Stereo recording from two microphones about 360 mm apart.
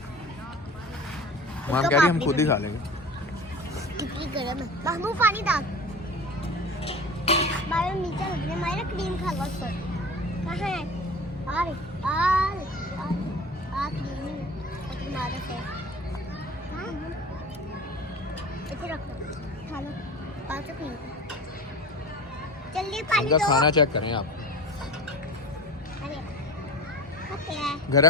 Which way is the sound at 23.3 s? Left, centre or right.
Centre.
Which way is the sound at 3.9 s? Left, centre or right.
Centre.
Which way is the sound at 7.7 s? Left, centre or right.
Centre.